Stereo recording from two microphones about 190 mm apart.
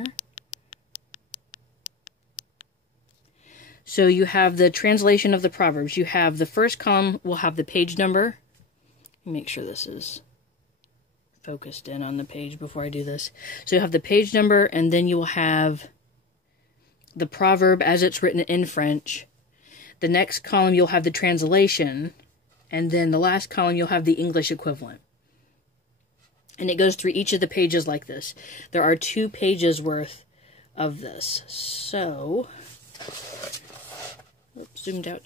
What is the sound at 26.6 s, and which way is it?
Speech, 40° left (ahead or behind).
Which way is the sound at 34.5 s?
40° left (ahead or behind).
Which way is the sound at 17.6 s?
55° left (ahead or behind).